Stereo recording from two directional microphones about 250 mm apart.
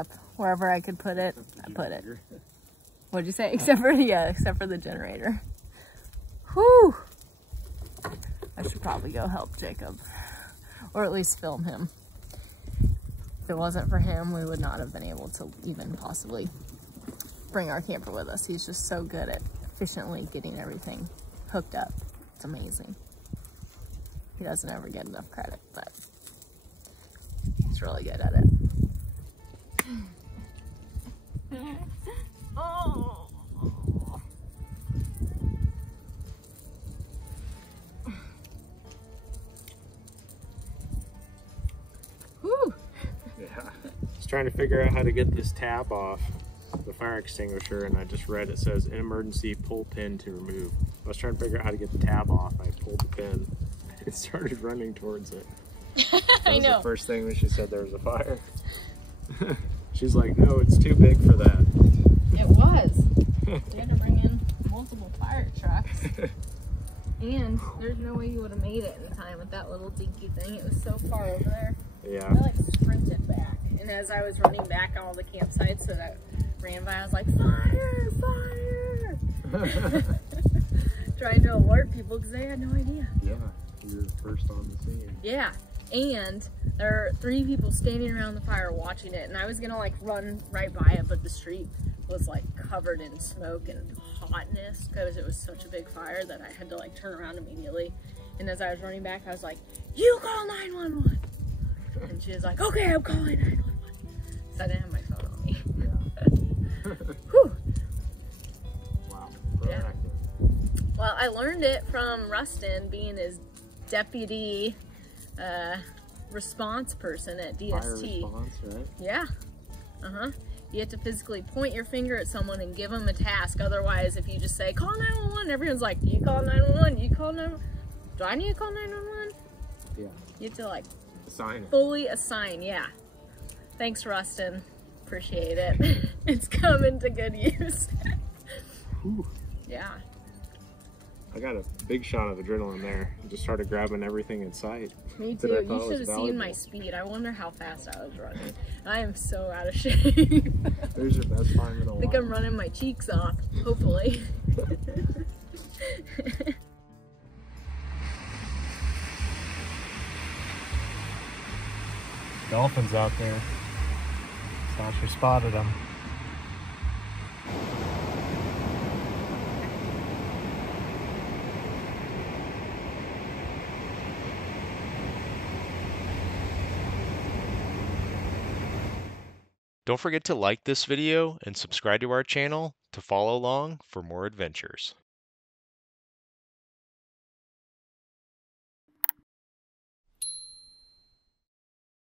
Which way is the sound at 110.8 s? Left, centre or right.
Centre.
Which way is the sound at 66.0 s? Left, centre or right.
Centre.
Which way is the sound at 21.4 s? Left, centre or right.
Centre.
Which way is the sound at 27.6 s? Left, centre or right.
Centre.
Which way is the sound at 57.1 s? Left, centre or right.
Centre.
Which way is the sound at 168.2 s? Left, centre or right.
Left.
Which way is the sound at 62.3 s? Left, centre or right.
Right.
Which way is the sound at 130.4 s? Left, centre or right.
Centre.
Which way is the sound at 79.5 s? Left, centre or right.
Centre.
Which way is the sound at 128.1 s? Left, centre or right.
Centre.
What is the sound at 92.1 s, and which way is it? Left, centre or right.
Speech, centre.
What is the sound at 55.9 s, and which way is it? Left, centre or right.
Speech, centre.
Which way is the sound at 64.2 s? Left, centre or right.
Right.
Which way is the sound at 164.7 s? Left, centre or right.
Centre.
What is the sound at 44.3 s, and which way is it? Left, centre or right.
Speech, centre.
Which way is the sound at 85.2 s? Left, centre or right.
Centre.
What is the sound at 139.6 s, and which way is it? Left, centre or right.
Speech, centre.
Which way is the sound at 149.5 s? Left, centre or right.
Centre.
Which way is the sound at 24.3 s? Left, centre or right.
Centre.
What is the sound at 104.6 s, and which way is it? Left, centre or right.
Music, centre.